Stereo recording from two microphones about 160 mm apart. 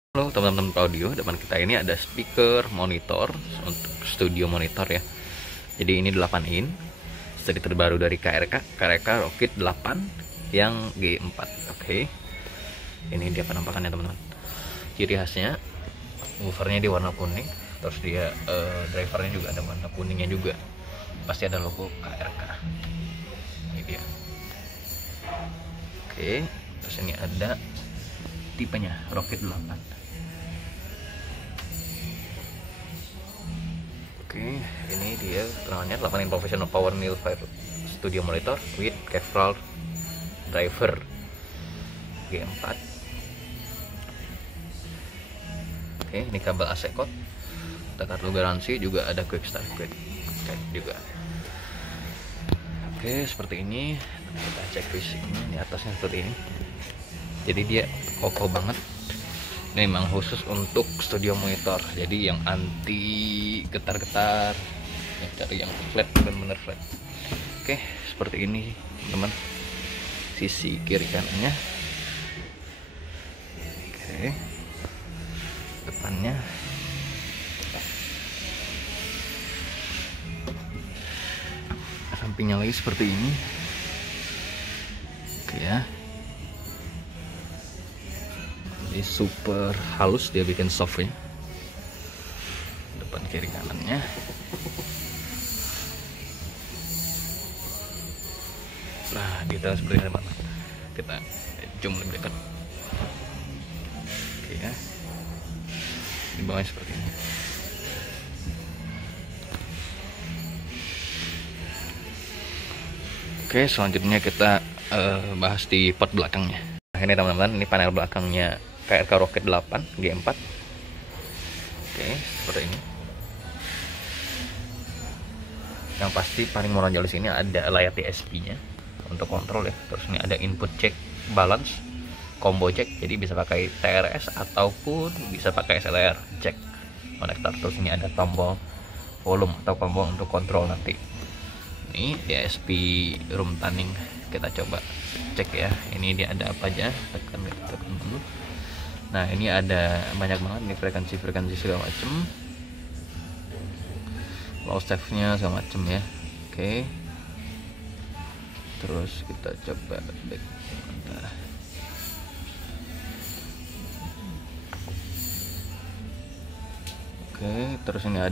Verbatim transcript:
Halo teman-teman audio, depan kita ini ada speaker monitor untuk studio monitor ya. Jadi ini delapan in, seri terbaru dari K R K, K R K Rockit delapan yang G empat. Oke, ini dia penampakannya teman-teman. Ciri khasnya woofernya di warna kuning, terus dia uh, drivernya juga ada warna kuningnya juga, pasti ada logo K R K. Ini dia. Oke, terus ini ada tipenya Rockit delapan. Oke, ini dia keterangannya delapan in professional power nilfiber studio monitor with Kevlar driver G empat. Oke, ini kabel A C code, ada kartu garansi, juga ada quick start quick okay, juga. Oke, seperti ini. Kita cek fisiknya, di atasnya seperti ini. Jadi dia kokoh banget. Ini memang khusus untuk studio monitor, jadi yang anti getar-getar, yang cari yang flat, bener-bener flat. Oke, seperti ini teman, sisi kiri kanannya. Oke, depannya. Sampingnya lagi seperti ini. Oke ya. Ini super halus, dia bikin softnya. Depan kiri kanannya. Nah, detail seperti ini teman-teman. Kita zoom lebih dekat. Oke ya. Di bawahnya seperti ini. Oke, selanjutnya kita uh, bahas di part belakangnya. Nah, ini teman-teman, ini panel belakangnya K R K Rockit delapan G empat. Oke, seperti ini. Yang pasti paling menonjol di sini ada layar T S P-nya untuk kontrol ya. Terus ini ada input check balance, combo check, jadi bisa pakai T R S ataupun bisa pakai S L R check konektor. Terus ini ada tombol volume atau tombol untuk kontrol nanti. Ini D S P room tuning, kita coba cek ya. Ini dia ada apa aja, tekan tekan dulu. Nah, ini ada banyak banget nih frekuensi-frekuensi segala macem, low save-nya segala macem ya. Oke, terus kita coba back. Nah. Oke, terus ini ada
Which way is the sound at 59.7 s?
5° left (ahead or behind).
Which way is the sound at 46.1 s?
Centre (ahead or behind).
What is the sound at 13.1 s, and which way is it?
Speech, 5° left (ahead or behind).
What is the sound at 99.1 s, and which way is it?
Music, centre (ahead or behind).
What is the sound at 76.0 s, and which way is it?
Speech, 10° left (ahead or behind).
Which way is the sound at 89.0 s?
20° left (ahead or behind).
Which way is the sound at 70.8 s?
30° right (ahead or behind).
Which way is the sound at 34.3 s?
15° left (ahead or behind).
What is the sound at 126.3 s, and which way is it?
Speech, 15° left (ahead or behind).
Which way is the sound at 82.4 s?
20° left (ahead or behind).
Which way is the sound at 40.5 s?
10° left (ahead or behind).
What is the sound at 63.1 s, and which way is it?
Speech, 30° left (ahead or behind).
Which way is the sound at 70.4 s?
10° right (ahead or behind).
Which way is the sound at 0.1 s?
5° left (ahead or behind).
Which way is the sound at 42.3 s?
10° left (ahead or behind).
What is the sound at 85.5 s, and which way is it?
Speech, 20° left (ahead or behind).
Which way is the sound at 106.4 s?
5° left (ahead or behind).